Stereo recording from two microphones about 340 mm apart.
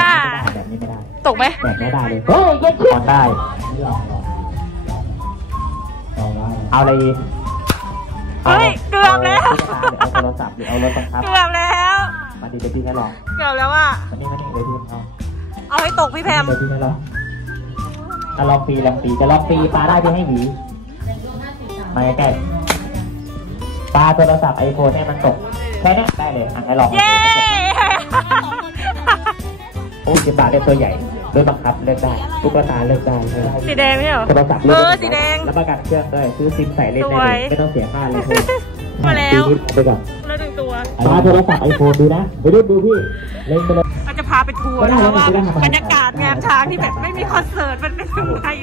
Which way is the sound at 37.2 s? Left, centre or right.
Centre.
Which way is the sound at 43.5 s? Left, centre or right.
Centre.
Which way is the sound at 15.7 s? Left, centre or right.
Centre.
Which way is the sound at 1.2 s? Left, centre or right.
Centre.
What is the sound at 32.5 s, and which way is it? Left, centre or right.
Speech, left.